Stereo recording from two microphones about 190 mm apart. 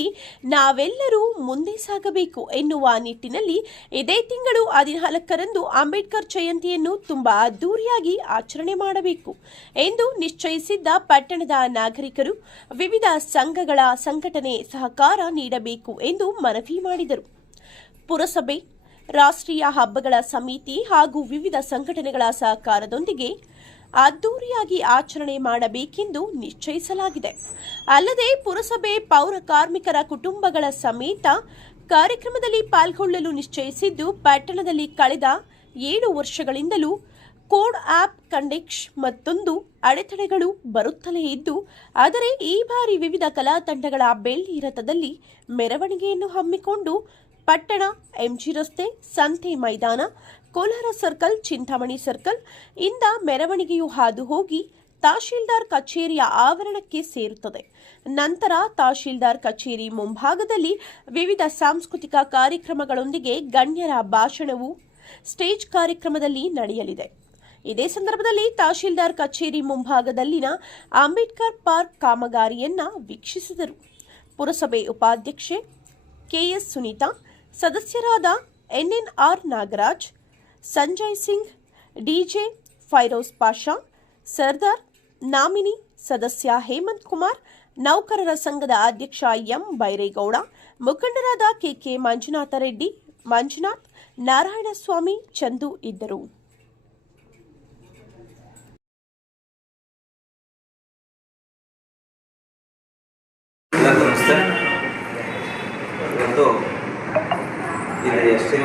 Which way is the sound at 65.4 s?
5° left (ahead or behind).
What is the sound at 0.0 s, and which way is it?
A woman's voice, centre (ahead or behind).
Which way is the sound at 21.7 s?
Centre (ahead or behind).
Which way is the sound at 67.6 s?
10° left (ahead or behind).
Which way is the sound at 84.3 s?
10° left (ahead or behind).